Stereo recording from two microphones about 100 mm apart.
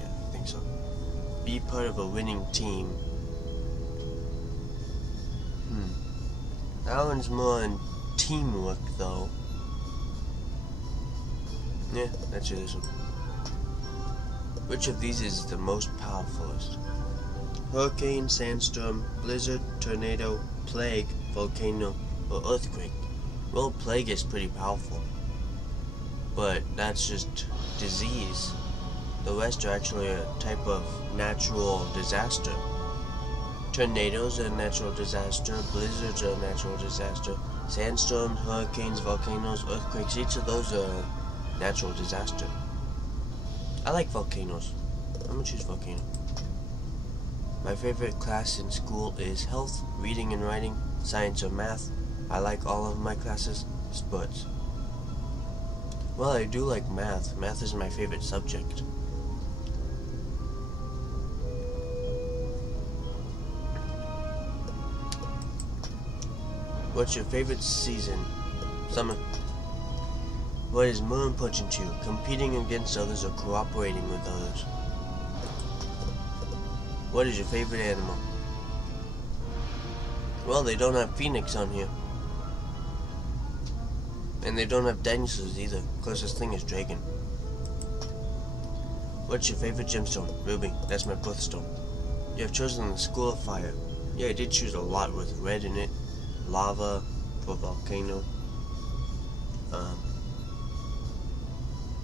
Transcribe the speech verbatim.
Yeah, I think so. Be part of a winning team. Hmm. That one's more on teamwork, though. Yeah, that's this one. Which of these is the most powerfulest? Hurricane, sandstorm, blizzard, tornado, plague, volcano, or earthquake? Well, plague is pretty powerful. But that's just disease. The rest are actually a type of natural disaster. Tornadoes are a natural disaster, blizzards are a natural disaster, sandstorms, hurricanes, volcanoes, earthquakes, each of those are a natural disaster. I like volcanoes. I'm gonna choose volcano. My favorite class in school is health, reading and writing, science or math. I like all of my classes. Sports. Well, I do like math. Math is my favorite subject. What's your favorite season? Summer. What is more important to you? Competing against others or cooperating with others? What is your favorite animal? Well, they don't have phoenix on here. And they don't have dinosaurs either. Closest thing is dragon. What's your favorite gemstone? Ruby. That's my birthstone. You have chosen the School of Fire. Yeah, I did choose a lot with red in it. Lava for volcano. Um,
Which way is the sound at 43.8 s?
5° left (ahead or behind).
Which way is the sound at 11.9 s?
Centre (ahead or behind).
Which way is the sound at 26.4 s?
5° left (ahead or behind).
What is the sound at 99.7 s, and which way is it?
Speech, centre (ahead or behind).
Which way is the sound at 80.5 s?
Centre (ahead or behind).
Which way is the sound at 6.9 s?
10° left (ahead or behind).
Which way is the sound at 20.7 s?
5° left (ahead or behind).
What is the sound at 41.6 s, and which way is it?
Speech, 5° left (ahead or behind).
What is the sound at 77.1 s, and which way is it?
Speech, 5° left (ahead or behind).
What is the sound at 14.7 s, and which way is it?
Speech, 5° left (ahead or behind).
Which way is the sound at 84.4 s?
5° left (ahead or behind).